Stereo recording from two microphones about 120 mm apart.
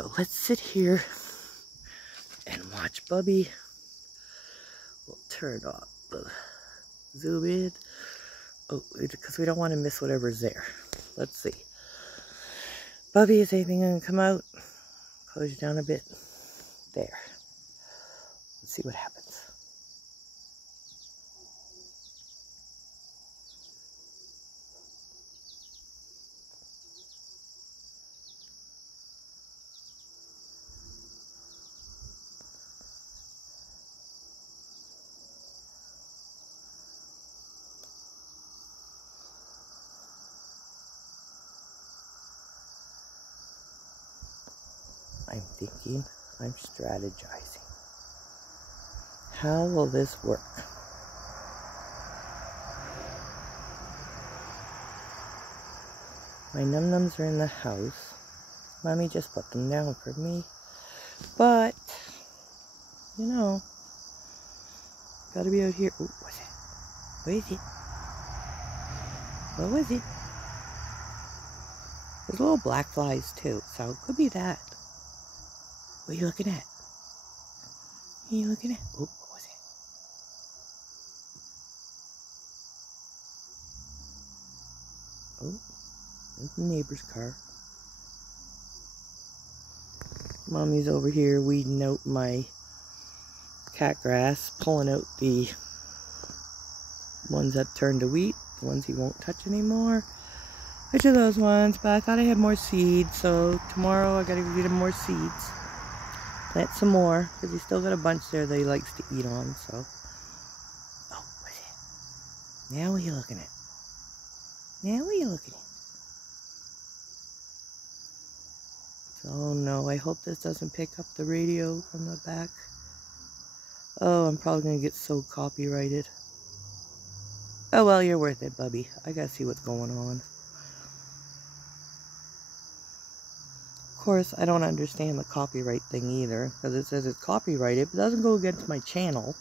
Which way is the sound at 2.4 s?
Centre (ahead or behind).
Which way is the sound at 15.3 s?
10° left (ahead or behind).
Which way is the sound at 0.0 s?
15° left (ahead or behind).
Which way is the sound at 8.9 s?
10° left (ahead or behind).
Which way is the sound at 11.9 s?
20° left (ahead or behind).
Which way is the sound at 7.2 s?
5° left (ahead or behind).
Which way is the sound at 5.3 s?
5° left (ahead or behind).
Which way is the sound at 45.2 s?
20° left (ahead or behind).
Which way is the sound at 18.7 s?
25° left (ahead or behind).